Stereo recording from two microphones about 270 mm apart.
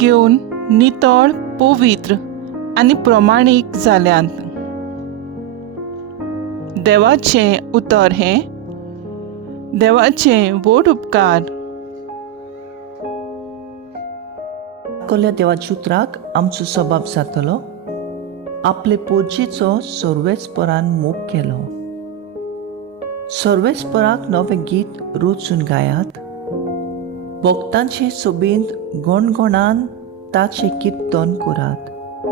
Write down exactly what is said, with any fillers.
घेवन नितळ, पवित्र आनी प्रमाणीक जाल्यांत. देवाचें उतर हें देवाचें व्हड उपकार. दाखयल्या देवाच्या उतराक आमचो सबाब जातलो. आपले पोरचेचो सर्वेस्परान मोग केलो. सर्वेस्पराक नवें गीत रोचून गायात. भक्तांचे सोबीत गणगणान ताचें कीर्तन करात.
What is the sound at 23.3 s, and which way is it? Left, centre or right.
Speech, right.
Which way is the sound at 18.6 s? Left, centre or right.
Right.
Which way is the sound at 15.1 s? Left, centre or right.
Right.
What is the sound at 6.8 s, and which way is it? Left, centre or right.
Speech, right.